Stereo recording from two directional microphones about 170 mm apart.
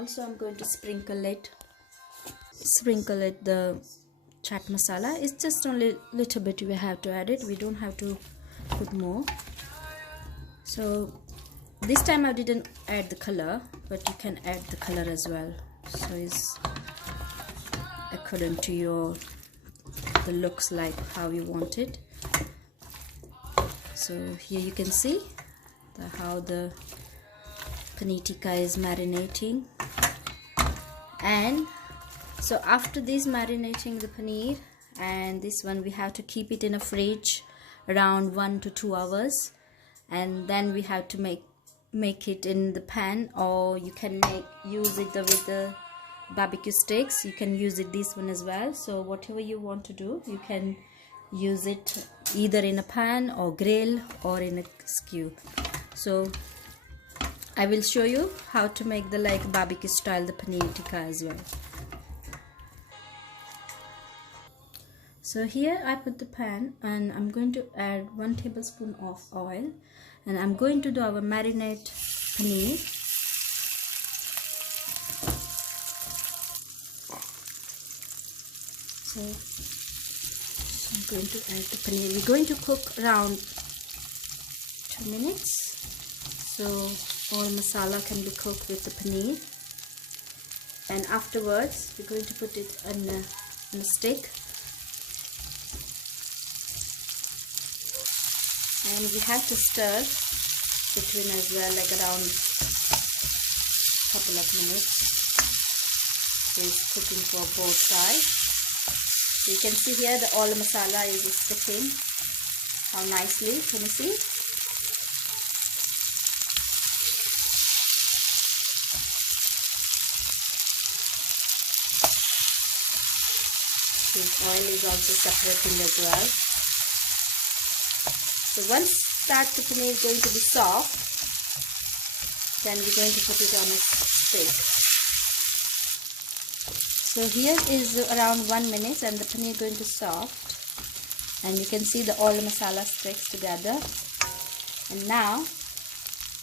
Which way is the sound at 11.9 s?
75° left (ahead or behind).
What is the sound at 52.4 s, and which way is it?
Speech, 70° left (ahead or behind).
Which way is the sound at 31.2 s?
75° left (ahead or behind).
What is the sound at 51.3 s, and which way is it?
Speech, 50° left (ahead or behind).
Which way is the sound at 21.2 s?
75° left (ahead or behind).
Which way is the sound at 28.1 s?
80° left.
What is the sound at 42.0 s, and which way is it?
Speech, 90° left.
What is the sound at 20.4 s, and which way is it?
A woman's voice, 80° left.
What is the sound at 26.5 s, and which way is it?
Speech, 85° left.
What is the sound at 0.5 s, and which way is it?
A woman's voice, 55° left (ahead or behind).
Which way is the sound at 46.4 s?
60° left (ahead or behind).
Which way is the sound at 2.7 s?
85° left.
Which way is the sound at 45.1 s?
75° left (ahead or behind).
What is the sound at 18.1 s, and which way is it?
Speech, 75° left (ahead or behind).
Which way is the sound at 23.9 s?
80° left.